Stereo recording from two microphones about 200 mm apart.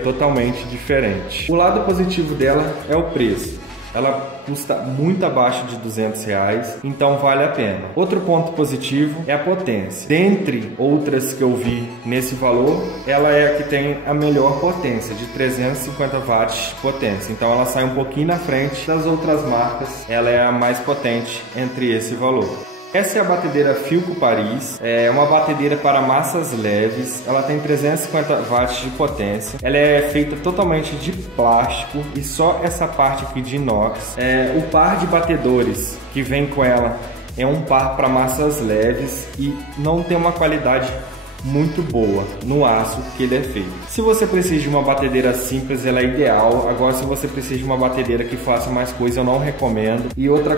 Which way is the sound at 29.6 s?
45° right (ahead or behind).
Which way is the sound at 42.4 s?
45° right (ahead or behind).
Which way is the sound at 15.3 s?
45° right (ahead or behind).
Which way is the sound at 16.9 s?
45° right (ahead or behind).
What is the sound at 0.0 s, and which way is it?
A man's voice, 50° right (ahead or behind).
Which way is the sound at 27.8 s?
40° right (ahead or behind).